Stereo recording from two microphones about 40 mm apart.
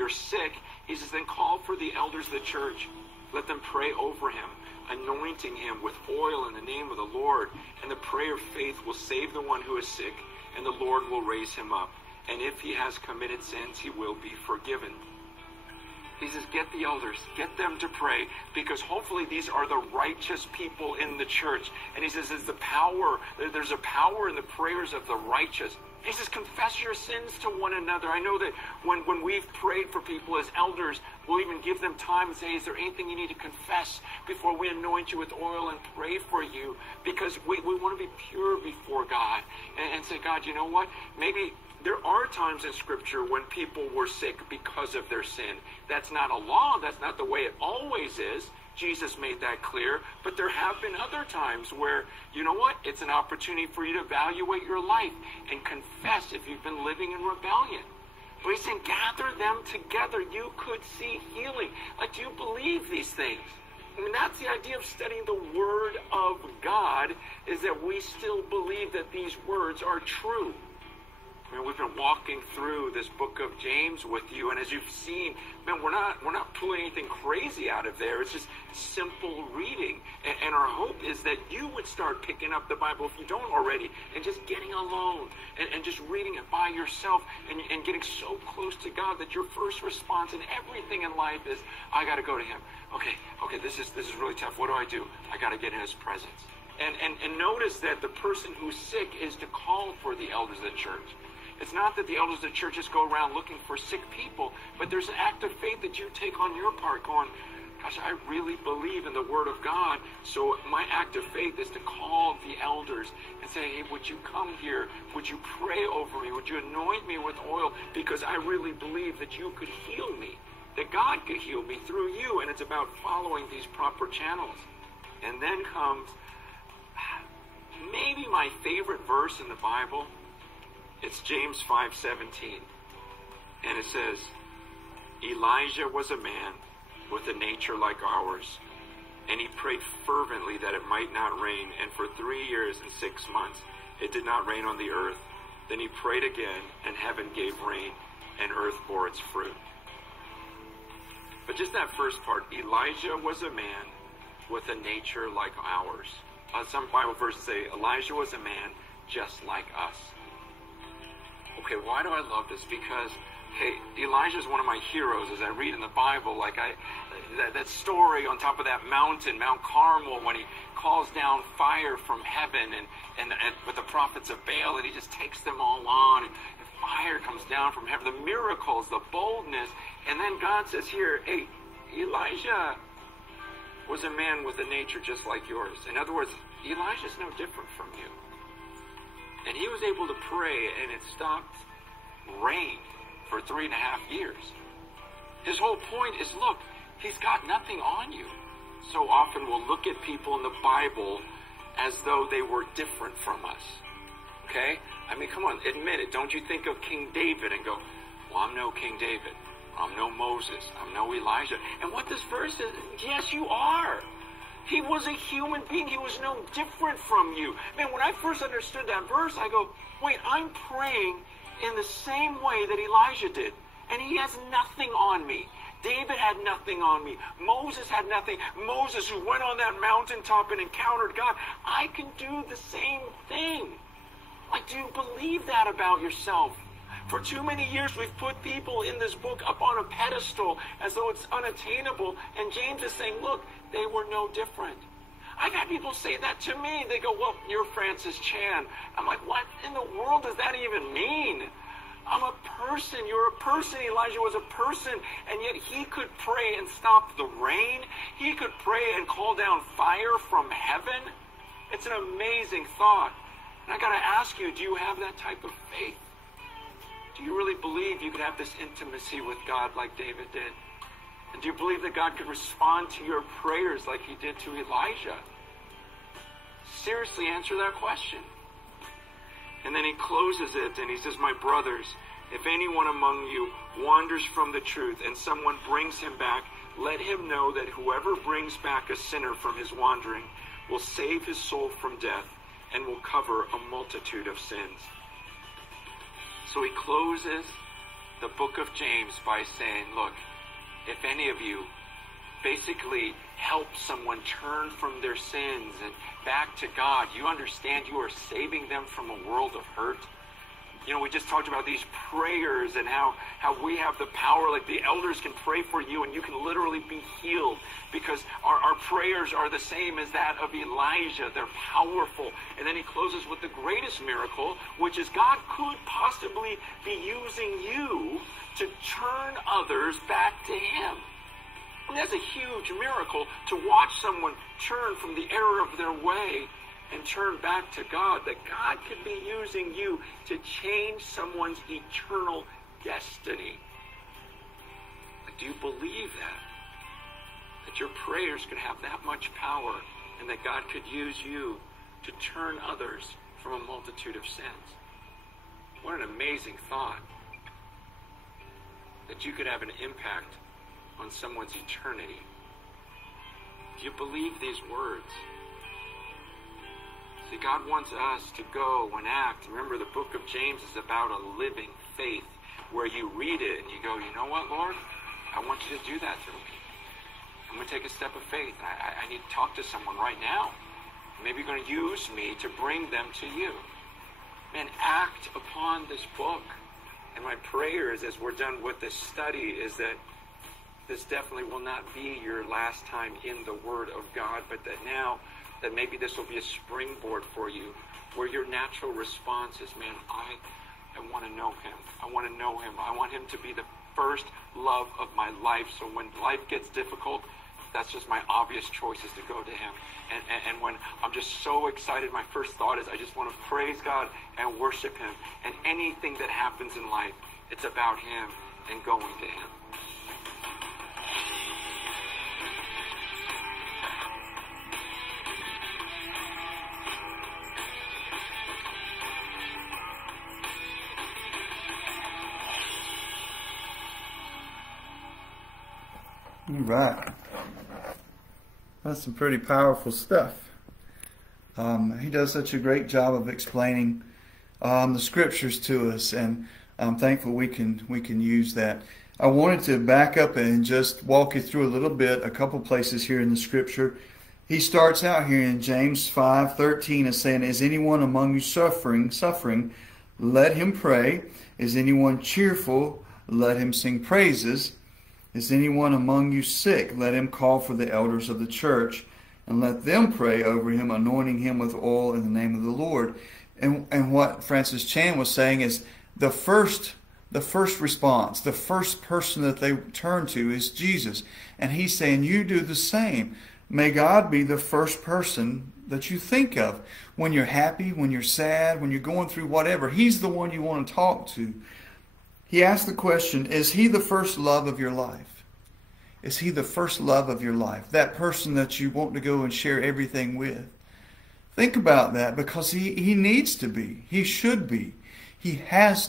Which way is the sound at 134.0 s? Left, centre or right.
Centre.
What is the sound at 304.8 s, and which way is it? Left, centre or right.
A man's voice, centre.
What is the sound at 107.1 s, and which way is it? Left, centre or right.
Speech, left.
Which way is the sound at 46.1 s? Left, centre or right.
Centre.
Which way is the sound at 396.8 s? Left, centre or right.
Left.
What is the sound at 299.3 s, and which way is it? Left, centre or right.
Speech, centre.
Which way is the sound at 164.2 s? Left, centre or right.
Centre.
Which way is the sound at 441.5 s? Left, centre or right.
Centre.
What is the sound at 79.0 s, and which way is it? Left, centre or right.
Speech, centre.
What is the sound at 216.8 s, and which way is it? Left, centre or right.
Speech, left.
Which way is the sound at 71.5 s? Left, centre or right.
Centre.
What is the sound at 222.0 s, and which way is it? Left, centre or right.
A man's voice, centre.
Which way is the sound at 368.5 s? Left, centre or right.
Centre.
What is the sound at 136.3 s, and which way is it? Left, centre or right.
A man's voice, centre.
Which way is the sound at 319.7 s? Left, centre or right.
Left.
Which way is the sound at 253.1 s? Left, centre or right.
Centre.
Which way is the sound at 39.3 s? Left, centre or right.
Centre.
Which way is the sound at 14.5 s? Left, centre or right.
Centre.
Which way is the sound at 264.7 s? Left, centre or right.
Centre.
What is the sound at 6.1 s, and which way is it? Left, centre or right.
A man's voice, centre.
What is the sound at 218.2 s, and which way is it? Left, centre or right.
Speech, left.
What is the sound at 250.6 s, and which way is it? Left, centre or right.
A man's voice, centre.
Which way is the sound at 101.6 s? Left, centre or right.
Centre.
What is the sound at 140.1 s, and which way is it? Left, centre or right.
Speech, left.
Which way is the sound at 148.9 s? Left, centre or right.
Centre.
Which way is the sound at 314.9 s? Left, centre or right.
Left.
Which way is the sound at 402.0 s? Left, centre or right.
Centre.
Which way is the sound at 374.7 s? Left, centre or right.
Right.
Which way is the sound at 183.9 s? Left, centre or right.
Centre.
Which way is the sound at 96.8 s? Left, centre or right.
Centre.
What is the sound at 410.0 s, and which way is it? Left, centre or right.
Speech, left.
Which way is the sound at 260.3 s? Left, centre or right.
Left.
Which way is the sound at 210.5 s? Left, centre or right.
Left.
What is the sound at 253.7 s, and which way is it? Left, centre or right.
A man's voice, centre.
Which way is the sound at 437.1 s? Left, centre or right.
Left.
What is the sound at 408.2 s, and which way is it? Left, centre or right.
Speech, centre.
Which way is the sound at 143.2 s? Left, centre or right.
Right.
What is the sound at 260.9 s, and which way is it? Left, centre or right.
Speech, centre.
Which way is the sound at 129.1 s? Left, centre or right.
Centre.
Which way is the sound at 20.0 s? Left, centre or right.
Centre.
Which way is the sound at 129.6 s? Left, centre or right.
Centre.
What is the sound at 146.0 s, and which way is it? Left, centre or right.
A man's voice, centre.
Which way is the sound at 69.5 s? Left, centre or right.
Centre.